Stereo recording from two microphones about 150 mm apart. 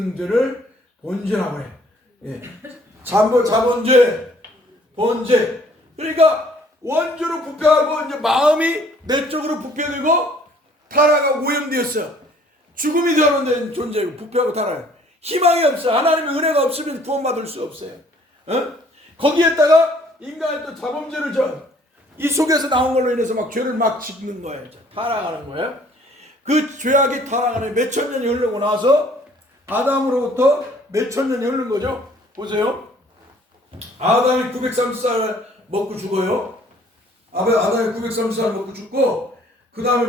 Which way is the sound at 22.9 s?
55° right (ahead or behind).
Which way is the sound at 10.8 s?
80° right.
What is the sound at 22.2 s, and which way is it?
A man's voice, 20° right (ahead or behind).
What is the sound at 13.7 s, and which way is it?
A man's voice, 40° right (ahead or behind).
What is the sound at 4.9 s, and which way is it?
A man's voice, 40° right (ahead or behind).